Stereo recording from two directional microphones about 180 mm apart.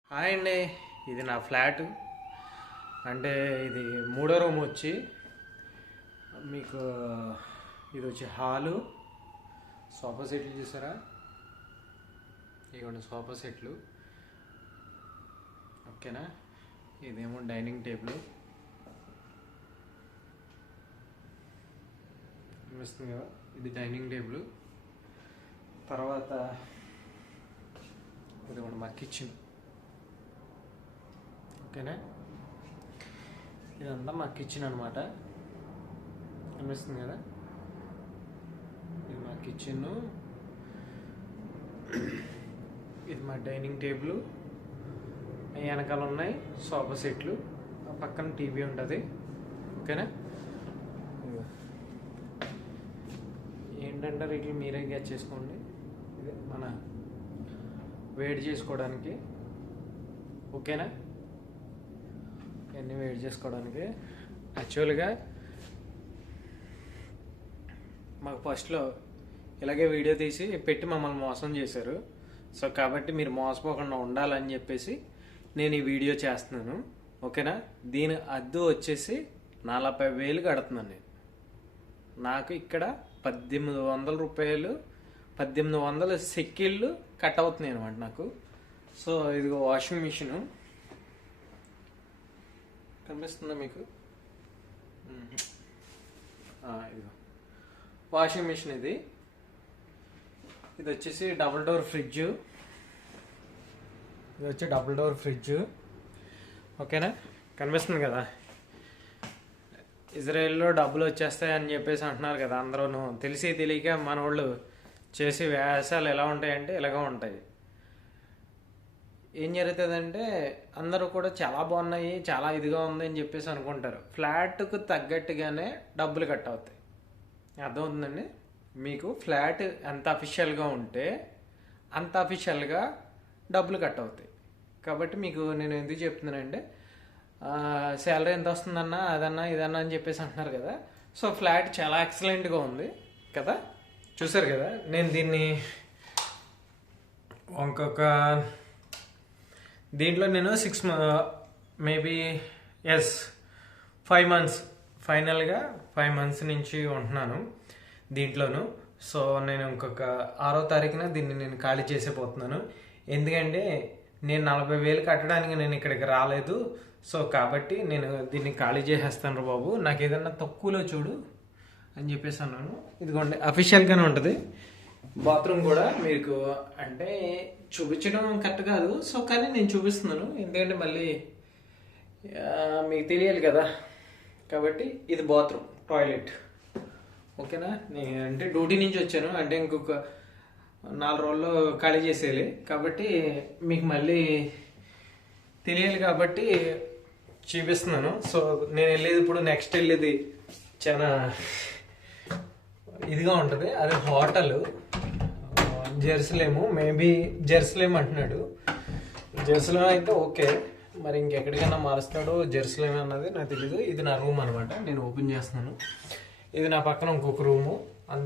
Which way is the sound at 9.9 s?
20° right (ahead or behind).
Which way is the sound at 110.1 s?
Centre (ahead or behind).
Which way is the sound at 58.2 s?
5° right (ahead or behind).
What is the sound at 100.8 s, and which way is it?
Speech, 15° right (ahead or behind).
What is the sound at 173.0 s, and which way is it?
A man's voice, 25° left (ahead or behind).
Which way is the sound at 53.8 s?
5° right (ahead or behind).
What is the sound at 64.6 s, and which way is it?
Speech, centre (ahead or behind).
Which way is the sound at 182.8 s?
Centre (ahead or behind).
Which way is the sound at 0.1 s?
Centre (ahead or behind).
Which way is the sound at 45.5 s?
Centre (ahead or behind).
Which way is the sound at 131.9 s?
Centre (ahead or behind).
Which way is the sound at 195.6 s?
Centre (ahead or behind).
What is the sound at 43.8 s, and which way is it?
Speech, 5° right (ahead or behind).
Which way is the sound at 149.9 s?
Centre (ahead or behind).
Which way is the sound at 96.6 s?
15° right (ahead or behind).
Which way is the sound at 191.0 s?
Centre (ahead or behind).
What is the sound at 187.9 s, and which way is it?
A man's voice, centre (ahead or behind).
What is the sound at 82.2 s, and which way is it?
Speech, centre (ahead or behind).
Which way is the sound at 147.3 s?
Centre (ahead or behind).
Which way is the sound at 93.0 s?
10° right (ahead or behind).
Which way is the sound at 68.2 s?
Centre (ahead or behind).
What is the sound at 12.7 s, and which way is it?
Speech, 5° right (ahead or behind).